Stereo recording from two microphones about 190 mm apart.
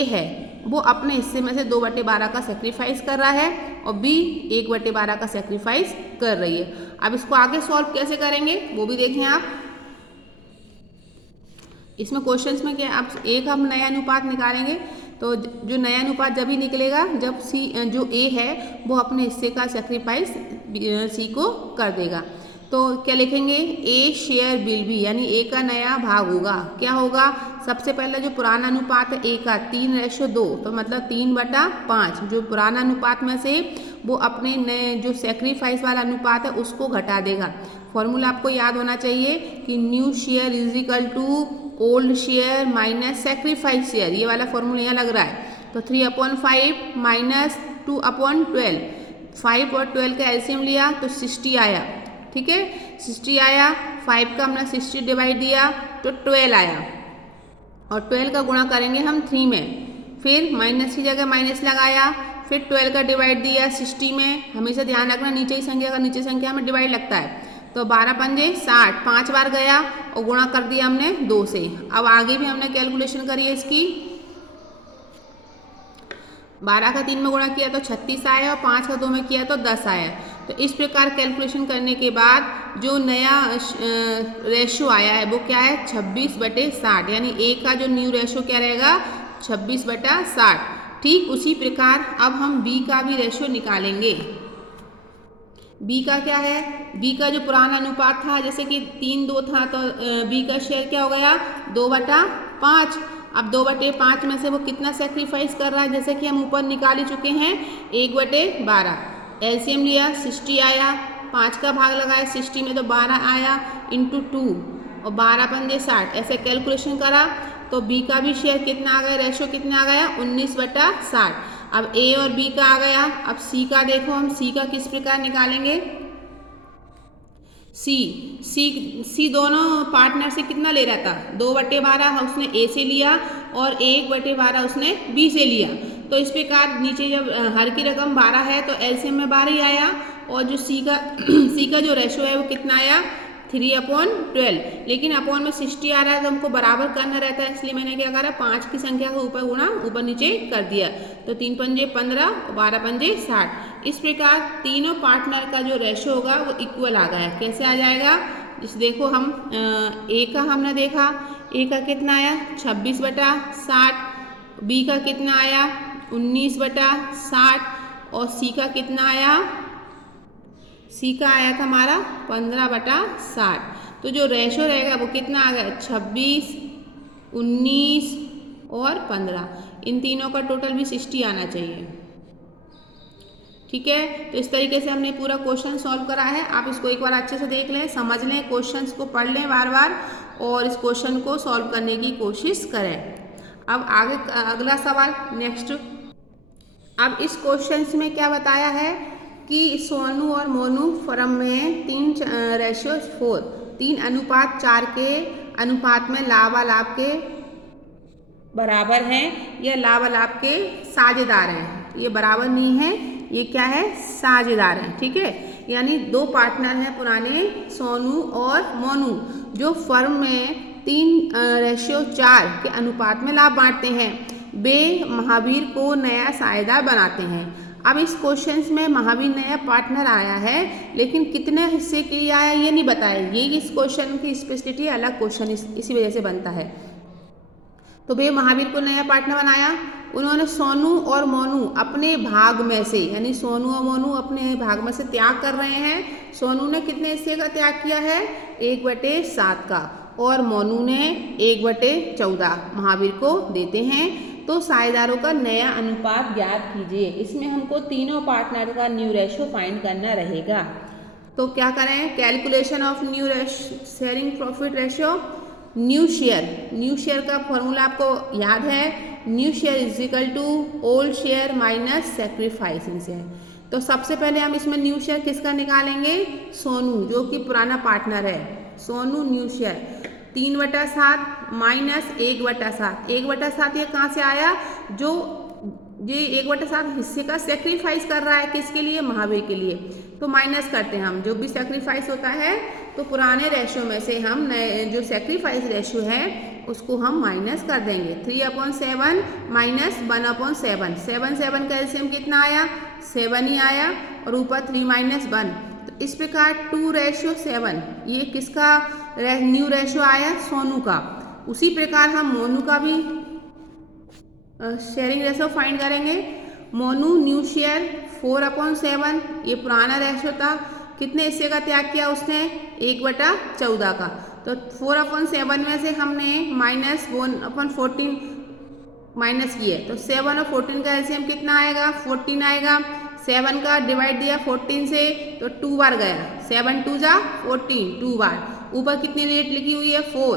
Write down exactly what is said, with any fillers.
है वो अपने हिस्से में से दो बटे बारह का सेक्रीफाइस कर रहा है और बी एक बटे बारह का सेक्रीफाइस कर रही है। अब इसको आगे सॉल्व कैसे करेंगे वो भी देखें आप। इसमें क्वेश्चंस में क्या आप एक हम नया अनुपात निकालेंगे, तो जो नया अनुपात जब ही निकलेगा जब सी जो ए है वो अपने हिस्से का सेक्रीफाइस सी को कर देगा। तो क्या लिखेंगे, ए शेयर विल बी, यानी ए का नया भाग होगा। क्या होगा, सबसे पहले जो पुराना अनुपात है ए का तीन रेशो दो, तो मतलब तीन बटा पाँच, जो पुराना अनुपात में से वो अपने नए जो सेक्रीफाइस वाला अनुपात है उसको घटा देगा। फॉर्मूला आपको याद होना चाहिए कि new share is equal to old share minus sacrifice share, ये वाला फॉर्मूला यहाँ लग रहा है। तो three upon five minus two upon twelve, five और ट्वेल्व का एलसीएम लिया तो सिक्सटी आया, ठीक है, सिक्सटी आया। फाइव का हमने सिक्सटी डिवाइड दिया तो ट्वेल्व आया और ट्वेल्व का गुणा करेंगे हम थ्री में, फिर माइनस की जगह माइनस लगाया, फिर ट्वेल्व का डिवाइड दिया सिक्सटी में। हमेशा ध्यान रखना नीचे की संख्या का नीचे संख्या में डिवाइड लगता है। तो बारह पंजे साठ, पाँच बार गया और गुणा कर दिया हमने दो से। अब आगे भी हमने कैलकुलेशन करी है इसकी, बारह का तीन में गुणा किया तो छत्तीस आया और पाँच का दो में किया तो दस आया। तो इस प्रकार कैलकुलेशन करने के बाद जो नया रेशो आया है वो क्या है, छब्बीस बटे साठ, यानी ए का जो न्यू रेशो क्या रहेगा, छब्बीस बटा साठ। ठीक उसी प्रकार अब हम बी का भी रेशो निकालेंगे। बी का क्या है, बी का जो पुराना अनुपात था जैसे कि तीन दो था तो बी का शेयर क्या हो गया, दो बटा पाँच। अब दो बटे पाँच में से वो कितना सेक्रीफाइस कर रहा है, जैसे कि हम ऊपर निकाल ही चुके हैं, एक बटे बारह। एलसीएम लिया सिक्सटी आया, पाँच का भाग लगाया सिक्सटी में तो बारह आया इंटू टू और बारह पंजे साठ, ऐसे कैलकुलेशन करा तो बी का भी शेयर कितना आ गया, रेशो कितना आ गया, उन्नीस बटा साठ। अब ए और बी का आ गया। अब सी का देखो, हम सी का किस प्रकार निकालेंगे। सी सी सी दोनों पार्टनर से कितना ले रहा था, दो बटे बारह उसने ए से लिया और एक बटे बारह उसने बी से लिया। तो इस प्रकार नीचे जब हर की रकम बारह है तो एलसीएम में बारह ही आया और जो सी का सी का जो रेशो है वो कितना आया, थ्री अपॉन ट्वेल्व। लेकिन अपॉन में सिक्सटी आ रहा है तो हमको बराबर करना रहता है, इसलिए मैंने क्या करा, पाँच की संख्या को ऊपर गुणा ऊपर नीचे कर दिया। तो तीन पंजे पंद्रह और बारह पंजे साठ। इस प्रकार तीनों पार्टनर का जो रेशो होगा वो इक्वल आ गया। कैसे आ जाएगा, इस देखो हम ए का हमने देखा, ए का कितना आया, छब्बीस बटा साठ, बी का कितना आया, उन्नीस बटा साठ और सी का कितना आया, सी का आया था हमारा पंद्रह बटा साठ। तो जो रेशो रहेगा वो कितना आ गया, छब्बीस, उन्नीस और पंद्रह, इन तीनों का टोटल भी सिक्सटी आना चाहिए। ठीक है, तो इस तरीके से हमने पूरा क्वेश्चन सॉल्व करा है। आप इसको एक बार अच्छे से देख लें, समझ लें, क्वेश्चंस को पढ़ लें बार बार और इस क्वेश्चन को सॉल्व करने की कोशिश करें। अब आगे अगला सवाल नेक्स्ट। अब इस क्वेश्चन में क्या बताया है कि सोनू और मोनू फर्म में तीन रेशियो फोर तीन अनुपात चार के अनुपात में लाभालाभ के बराबर हैं। यह लाभालाभ के साझेदार हैं। ये बराबर नहीं है, ये क्या है, साझेदार हैं। ठीक है, यानी दो पार्टनर हैं पुराने सोनू और मोनू, जो फर्म में तीन रेशियो चार के अनुपात में लाभ बांटते हैं। वे महावीर को नया साझेदार बनाते हैं। अब इस क्वेश्चन में महावीर नया पार्टनर आया है, लेकिन कितने हिस्से के लिए आया ये नहीं बताया। ये इस क्वेश्चन की स्पेशलिटी अलग क्वेश्चन इस, इसी वजह से बनता है। तो वे महावीर को नया पार्टनर बनाया। उन्होंने सोनू और मोनू अपने भाग में से, यानी सोनू और मोनू अपने भाग में से त्याग कर रहे हैं। सोनू ने कितने हिस्से का त्याग किया है, एक बटे सात का, और मोनू ने एक बटे चौदह महावीर को देते हैं। तो साझेदारों का नया अनुपात ज्ञात कीजिए। इसमें हमको तीनों पार्टनर का न्यू रेशो फाइंड करना रहेगा। तो क्या करें, calculation of new sharing profit ratio. New share, new share का फॉर्मूला आपको याद है, new share is equal to old share minus sacrificing share. तो सबसे पहले हम इसमें न्यू शेयर किसका निकालेंगे, सोनू जो कि पुराना पार्टनर है। सोनू न्यू शेयर तीन बटा सात माइनस एक बटा सात। एक बटा सात ये कहाँ से आया, जो ये एक बटा सात हिस्से का सेक्रीफाइस कर रहा है, किसके लिए, महावीर के लिए। तो माइनस करते हैं हम, जो भी सेक्रीफाइस होता है तो पुराने रेशियो में से हम नए जो सेक्रीफाइस रेशियो है उसको हम माइनस कर देंगे। Three upon seven minus one upon seven, seven seven का एलसीएम कितना आया, सेवन ही आया, और ऊपर थ्री माइनस वन। तो इस प्रकार टू रेशियो सेवन ये किसका रे, न्यू रेशियो आया, सोनू का। उसी प्रकार हम मोनू का भी शेयरिंग रेशियो फाइंड करेंगे। Monu new share four upon seven, ये पुराना रेशियो था। कितने हिस्से का त्याग किया उसने, एक बटा चौदह का। तो फोर अपॉन सेवन में से हमने minus one upon fourteen minus किए, तो सेवन और फोर्टीन का एलसीएम कितना आएगा, फोर्टीन आएगा। सेवन का डिवाइड दिया फोर्टीन से तो टू बार गया, सेवन टू जा फोर्टीन, टू बार। ऊपर कितनी रेट लिखी हुई है, फोर,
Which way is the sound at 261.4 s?
20° right (ahead or behind).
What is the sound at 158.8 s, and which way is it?
A woman's voice, 30° right (ahead or behind).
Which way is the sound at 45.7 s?
20° right (ahead or behind).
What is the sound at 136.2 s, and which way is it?
A woman's voice, 30° right (ahead or behind).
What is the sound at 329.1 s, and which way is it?
A woman's voice, 15° right (ahead or behind).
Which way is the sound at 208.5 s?
35° right (ahead or behind).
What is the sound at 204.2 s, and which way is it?
A woman's voice, 20° right (ahead or behind).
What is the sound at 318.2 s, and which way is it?
A woman's voice, 15° right (ahead or behind).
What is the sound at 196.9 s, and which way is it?
A woman's voice, 10° right (ahead or behind).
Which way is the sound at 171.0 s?
40° right (ahead or behind).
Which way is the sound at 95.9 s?
25° right (ahead or behind).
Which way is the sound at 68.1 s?
20° right (ahead or behind).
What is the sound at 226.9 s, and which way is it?
A woman's voice, 20° right (ahead or behind).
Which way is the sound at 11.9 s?
25° right (ahead or behind).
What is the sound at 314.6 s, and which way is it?
A woman's voice, 15° right (ahead or behind).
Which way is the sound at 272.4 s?
20° right (ahead or behind).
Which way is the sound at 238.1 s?
15° right (ahead or behind).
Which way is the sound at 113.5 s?
25° right (ahead or behind).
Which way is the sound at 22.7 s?
20° right (ahead or behind).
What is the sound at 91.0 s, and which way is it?
A woman's voice, 25° right (ahead or behind).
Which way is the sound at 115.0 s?
25° right (ahead or behind).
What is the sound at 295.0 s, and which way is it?
A woman's voice, 15° right (ahead or behind).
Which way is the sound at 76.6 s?
20° right (ahead or behind).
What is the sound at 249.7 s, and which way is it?
A woman's voice, 20° right (ahead or behind).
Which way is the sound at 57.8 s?
20° right (ahead or behind).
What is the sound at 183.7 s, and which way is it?
A woman's voice, 30° right (ahead or behind).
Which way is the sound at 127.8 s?
30° right (ahead or behind).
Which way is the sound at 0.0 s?
20° right (ahead or behind).